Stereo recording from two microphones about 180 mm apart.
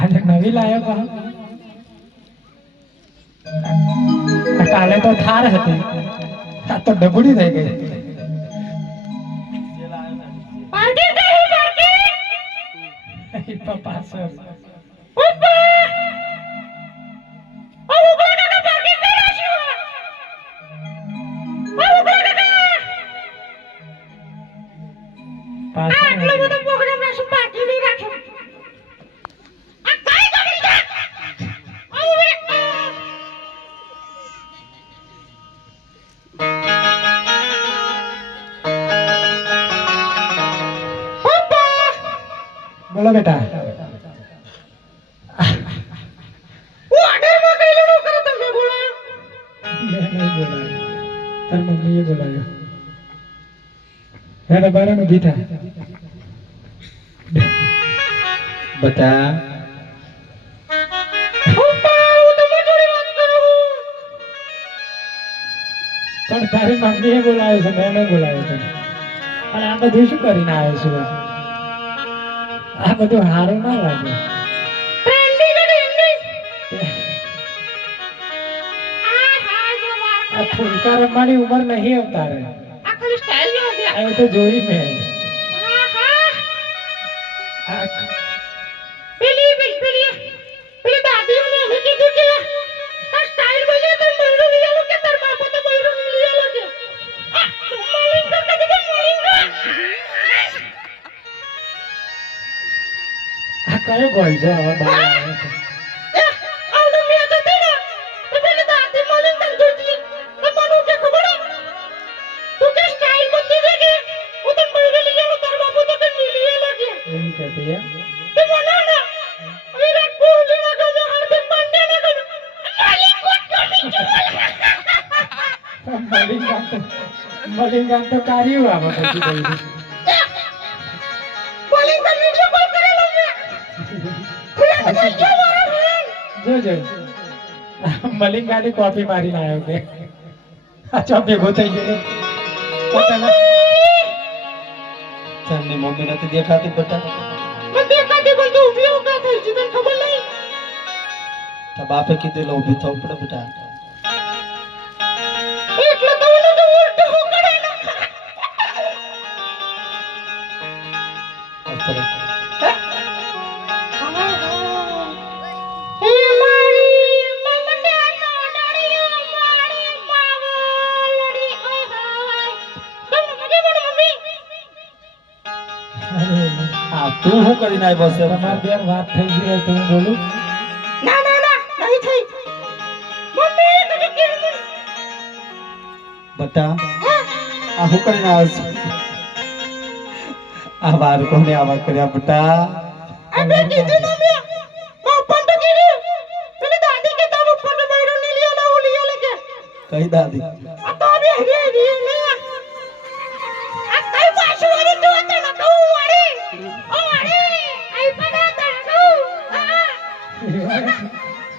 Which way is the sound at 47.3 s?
50° right (ahead or behind).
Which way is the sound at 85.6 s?
50° right (ahead or behind).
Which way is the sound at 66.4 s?
40° right (ahead or behind).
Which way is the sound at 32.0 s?
45° right (ahead or behind).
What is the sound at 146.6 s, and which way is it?
Speech, 30° right (ahead or behind).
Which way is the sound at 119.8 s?
40° right (ahead or behind).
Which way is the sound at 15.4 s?
65° right (ahead or behind).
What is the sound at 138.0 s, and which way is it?
Speech, 45° right (ahead or behind).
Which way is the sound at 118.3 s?
45° right (ahead or behind).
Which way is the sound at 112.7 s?
40° right (ahead or behind).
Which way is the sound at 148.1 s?
45° right (ahead or behind).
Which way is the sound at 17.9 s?
65° right (ahead or behind).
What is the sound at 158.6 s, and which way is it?
Music, 45° right (ahead or behind).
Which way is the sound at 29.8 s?
45° right (ahead or behind).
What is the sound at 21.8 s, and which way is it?
Music, 65° right (ahead or behind).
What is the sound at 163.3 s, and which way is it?
Music, 20° right (ahead or behind).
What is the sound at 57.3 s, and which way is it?
Music, 85° right.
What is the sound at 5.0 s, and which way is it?
Speech, 65° right (ahead or behind).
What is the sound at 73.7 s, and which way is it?
Music, 50° right (ahead or behind).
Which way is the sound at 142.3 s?
45° right (ahead or behind).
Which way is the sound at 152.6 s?
25° right (ahead or behind).